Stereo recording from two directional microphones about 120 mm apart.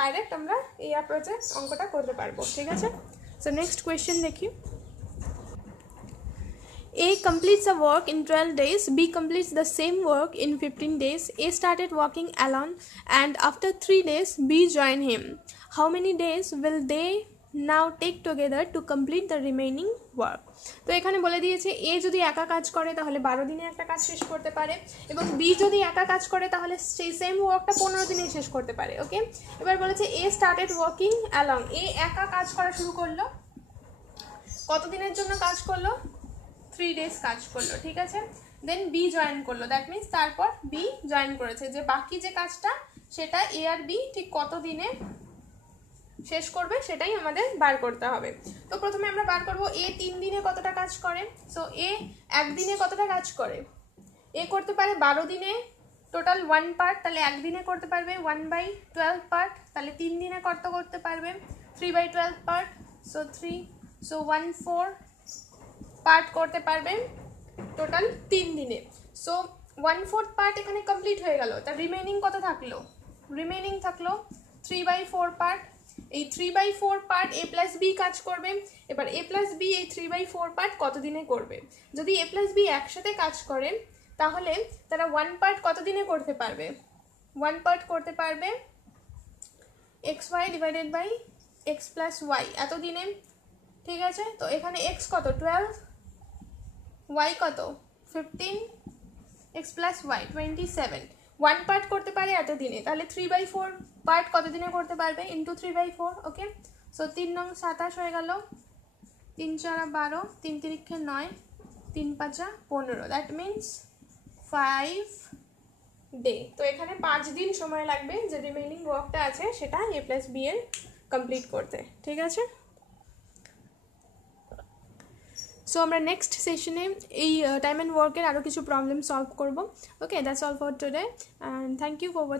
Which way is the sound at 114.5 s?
15° right (ahead or behind).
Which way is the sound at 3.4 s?
10° right (ahead or behind).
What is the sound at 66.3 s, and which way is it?
A woman's voice, 15° right (ahead or behind).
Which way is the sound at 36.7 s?
20° right (ahead or behind).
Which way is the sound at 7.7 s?
10° left (ahead or behind).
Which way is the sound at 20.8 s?
15° right (ahead or behind).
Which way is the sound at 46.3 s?
20° right (ahead or behind).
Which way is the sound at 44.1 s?
15° right (ahead or behind).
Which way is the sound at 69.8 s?
15° right (ahead or behind).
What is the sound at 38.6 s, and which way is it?
A woman's voice, 15° right (ahead or behind).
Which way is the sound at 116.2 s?
25° right (ahead or behind).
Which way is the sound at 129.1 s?
20° left (ahead or behind).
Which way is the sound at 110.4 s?
15° right (ahead or behind).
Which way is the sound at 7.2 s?
10° right (ahead or behind).